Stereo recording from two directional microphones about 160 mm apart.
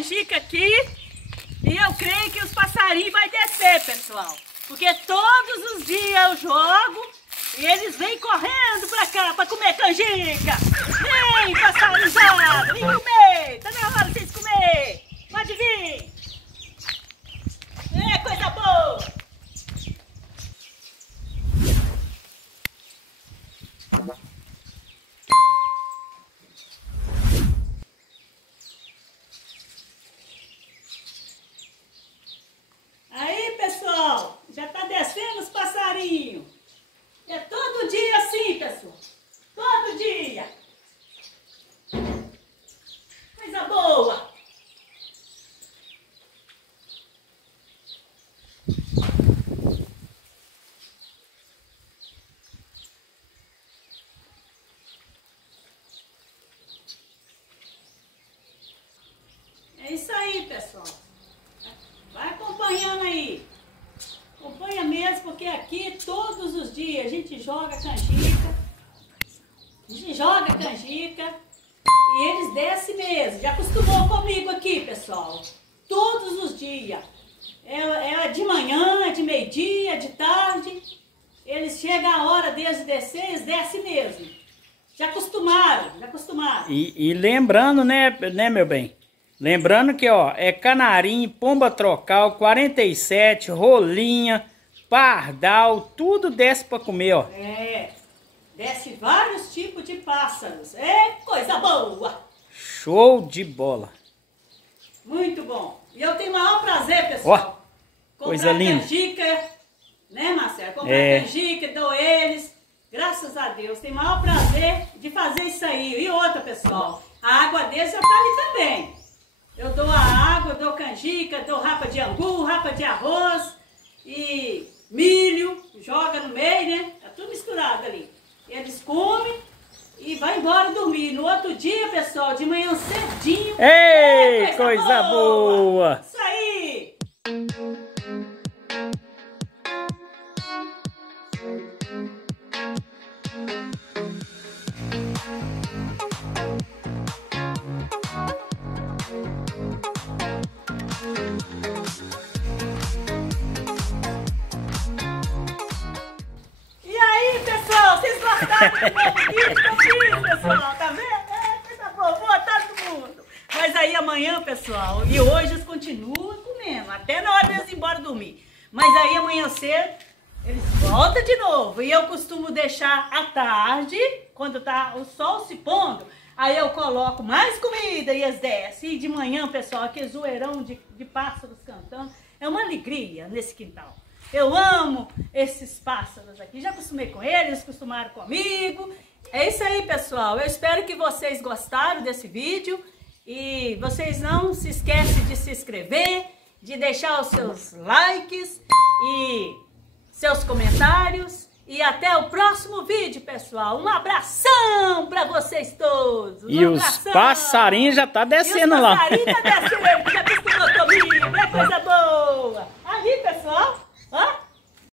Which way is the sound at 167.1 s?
5° left (ahead or behind).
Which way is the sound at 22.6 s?
Centre (ahead or behind).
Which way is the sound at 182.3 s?
5° right (ahead or behind).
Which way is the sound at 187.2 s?
Centre (ahead or behind).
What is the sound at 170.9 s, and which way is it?
A woman's voice, centre (ahead or behind).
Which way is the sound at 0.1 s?
Centre (ahead or behind).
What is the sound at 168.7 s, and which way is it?
A woman's voice, centre (ahead or behind).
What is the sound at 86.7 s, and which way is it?
Speech, 5° left (ahead or behind).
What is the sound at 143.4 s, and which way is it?
Music, centre (ahead or behind).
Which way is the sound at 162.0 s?
Centre (ahead or behind).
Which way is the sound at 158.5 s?
5° left (ahead or behind).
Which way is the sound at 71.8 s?
Centre (ahead or behind).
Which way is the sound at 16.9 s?
5° left (ahead or behind).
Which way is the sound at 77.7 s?
45° left (ahead or behind).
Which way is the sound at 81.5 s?
50° left (ahead or behind).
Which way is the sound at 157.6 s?
5° right (ahead or behind).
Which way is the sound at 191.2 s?
Centre (ahead or behind).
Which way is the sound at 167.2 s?
Centre (ahead or behind).